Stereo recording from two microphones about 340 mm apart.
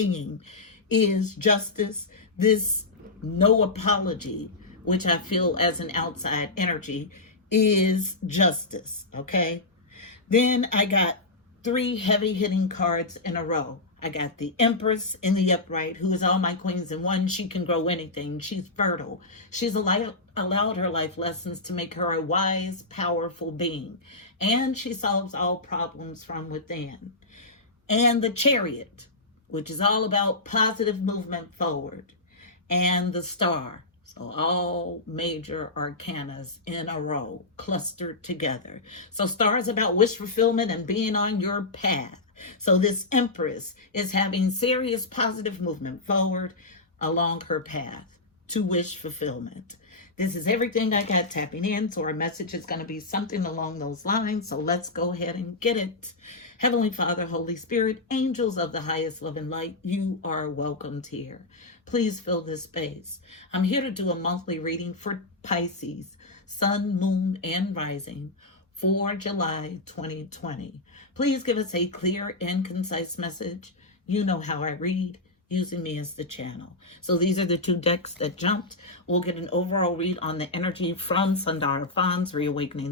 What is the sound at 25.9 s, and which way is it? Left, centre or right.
Speech, left.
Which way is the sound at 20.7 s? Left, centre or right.
Left.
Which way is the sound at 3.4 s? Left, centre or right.
Left.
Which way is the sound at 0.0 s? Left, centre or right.
Left.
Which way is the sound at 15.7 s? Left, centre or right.
Left.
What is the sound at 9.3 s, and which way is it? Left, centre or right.
A woman's voice, left.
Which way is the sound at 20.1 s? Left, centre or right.
Left.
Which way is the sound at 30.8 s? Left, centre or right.
Left.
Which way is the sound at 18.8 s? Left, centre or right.
Left.